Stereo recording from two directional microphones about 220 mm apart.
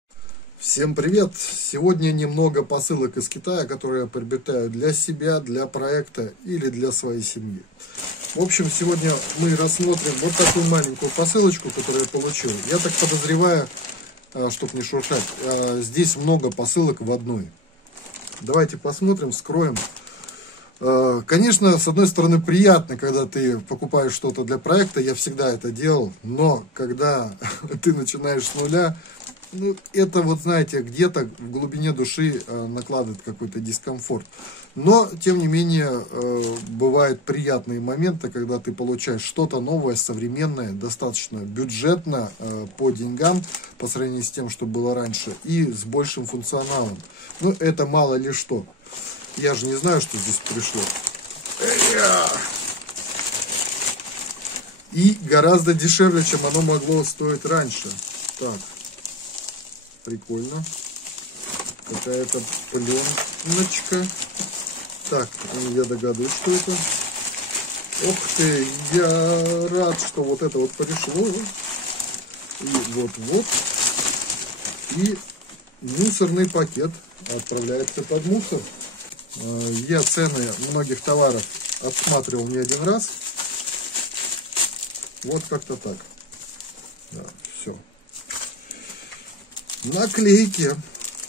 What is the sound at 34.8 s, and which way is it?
Speech, 50° left (ahead or behind).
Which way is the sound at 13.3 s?
45° left (ahead or behind).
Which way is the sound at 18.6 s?
45° left (ahead or behind).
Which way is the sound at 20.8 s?
50° left (ahead or behind).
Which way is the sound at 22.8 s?
45° left (ahead or behind).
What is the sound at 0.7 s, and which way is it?
Speech, 50° left (ahead or behind).